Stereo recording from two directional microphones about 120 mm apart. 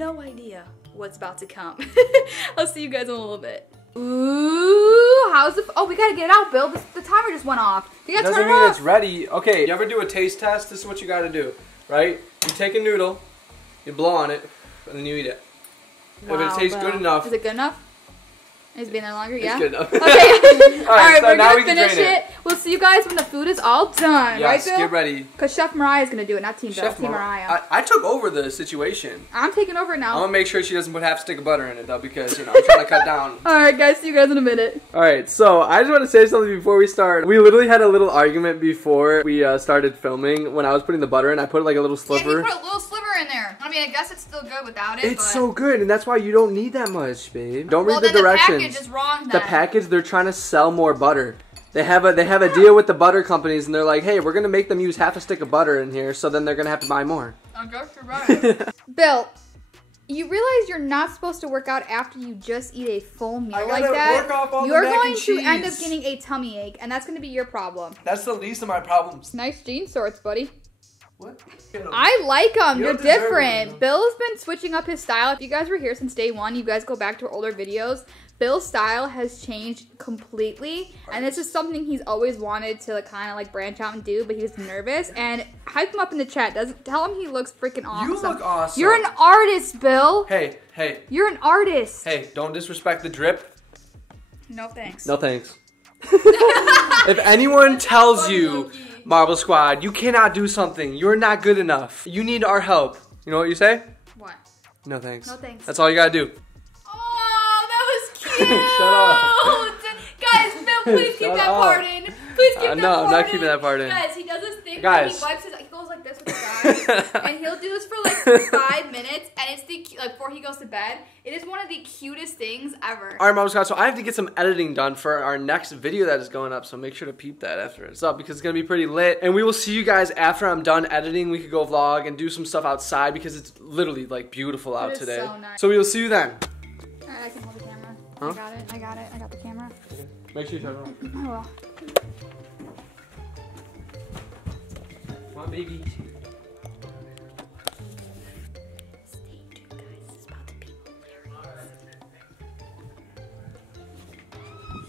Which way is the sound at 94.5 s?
5° left (ahead or behind).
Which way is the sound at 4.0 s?
15° right (ahead or behind).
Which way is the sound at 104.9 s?
30° right (ahead or behind).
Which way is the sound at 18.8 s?
Centre (ahead or behind).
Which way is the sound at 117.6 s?
10° left (ahead or behind).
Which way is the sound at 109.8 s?
5° left (ahead or behind).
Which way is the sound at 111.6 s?
35° left (ahead or behind).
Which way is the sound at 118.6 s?
Centre (ahead or behind).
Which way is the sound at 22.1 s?
10° right (ahead or behind).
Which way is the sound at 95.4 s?
15° right (ahead or behind).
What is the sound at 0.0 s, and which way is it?
Speech, 5° left (ahead or behind).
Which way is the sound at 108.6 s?
15° left (ahead or behind).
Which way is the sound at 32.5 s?
10° right (ahead or behind).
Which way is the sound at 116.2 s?
5° left (ahead or behind).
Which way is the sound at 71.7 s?
Centre (ahead or behind).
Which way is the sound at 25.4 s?
10° right (ahead or behind).